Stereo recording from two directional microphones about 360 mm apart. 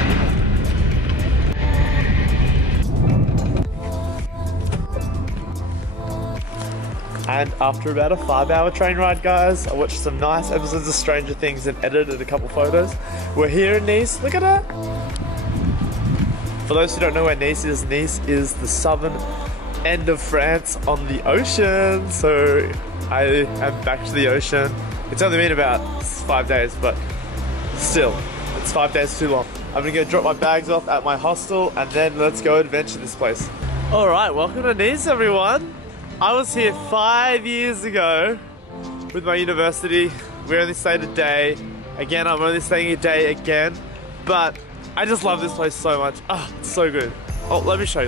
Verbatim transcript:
And after about a five hour train ride, guys, I watched some nice episodes of Stranger Things and edited a couple photos. We're here in Nice, look at that! For those who don't know where Nice is, Nice is the southern end of France on the ocean. So I am back to the ocean. It's only been about five days, but still, it's five days too long. I'm gonna go drop my bags off at my hostel and then let's go adventure this place. Alright, welcome to Nice, everyone. I was here five years ago with my university. We only stayed a day. Again, I'm only staying a day again, but I just love this place so much. Ah, oh, it's so good. Oh, let me show you.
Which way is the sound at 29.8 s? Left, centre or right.
Centre.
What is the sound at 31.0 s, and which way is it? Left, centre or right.
Speech, centre.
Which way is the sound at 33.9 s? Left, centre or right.
Right.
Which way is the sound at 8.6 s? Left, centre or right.
Centre.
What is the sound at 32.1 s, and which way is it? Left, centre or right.
Speech, centre.